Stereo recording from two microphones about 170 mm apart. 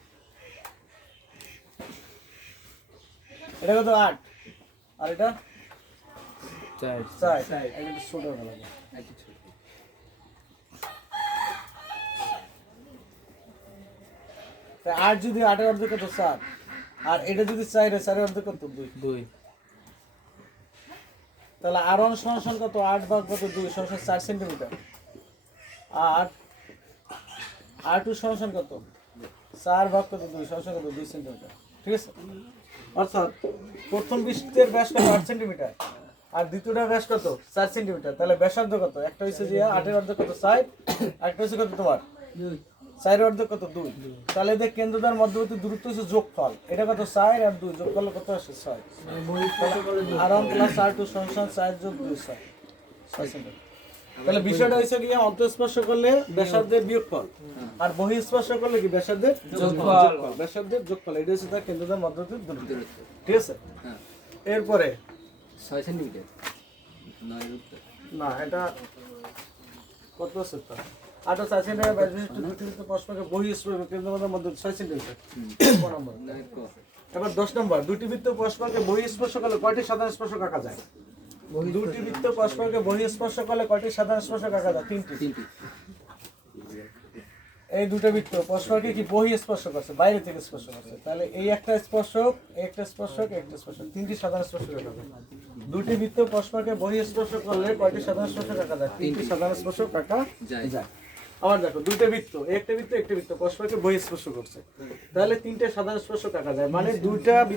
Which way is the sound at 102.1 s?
Centre (ahead or behind).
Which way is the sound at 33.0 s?
35° left (ahead or behind).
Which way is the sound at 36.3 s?
25° left (ahead or behind).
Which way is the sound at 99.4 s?
20° right (ahead or behind).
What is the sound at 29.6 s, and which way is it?
Speech, 20° left (ahead or behind).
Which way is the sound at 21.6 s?
30° left (ahead or behind).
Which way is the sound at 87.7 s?
20° left (ahead or behind).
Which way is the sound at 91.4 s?
20° left (ahead or behind).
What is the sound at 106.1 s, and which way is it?
Speech, centre (ahead or behind).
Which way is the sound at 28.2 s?
25° left (ahead or behind).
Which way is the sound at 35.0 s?
35° right (ahead or behind).